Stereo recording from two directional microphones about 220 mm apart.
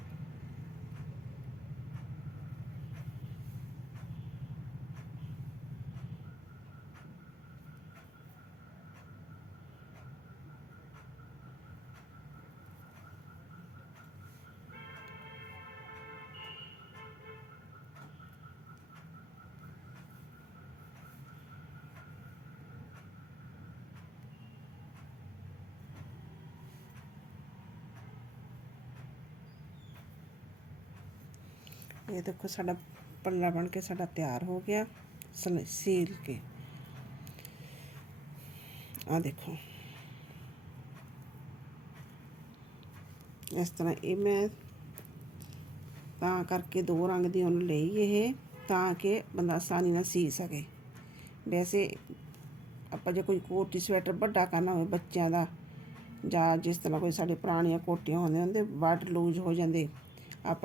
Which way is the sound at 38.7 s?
30° right (ahead or behind).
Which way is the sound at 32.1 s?
15° right (ahead or behind).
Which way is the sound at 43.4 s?
20° right (ahead or behind).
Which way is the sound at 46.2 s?
25° right (ahead or behind).